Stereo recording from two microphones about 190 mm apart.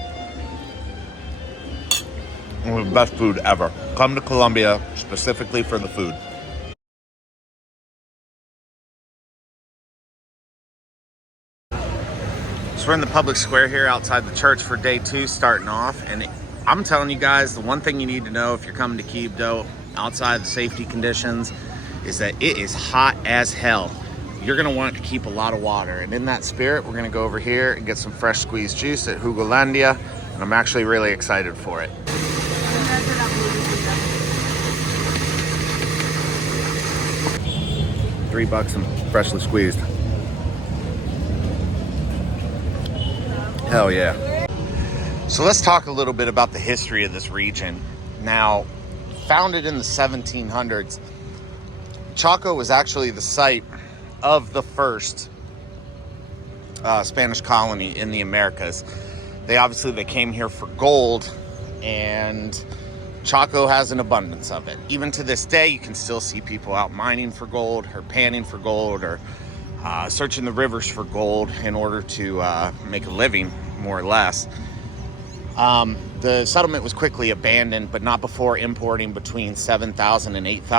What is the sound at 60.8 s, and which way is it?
A man's voice, 25° right (ahead or behind).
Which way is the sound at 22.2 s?
Centre (ahead or behind).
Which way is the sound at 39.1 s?
10° right (ahead or behind).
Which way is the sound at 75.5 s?
35° right (ahead or behind).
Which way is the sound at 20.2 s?
5° right (ahead or behind).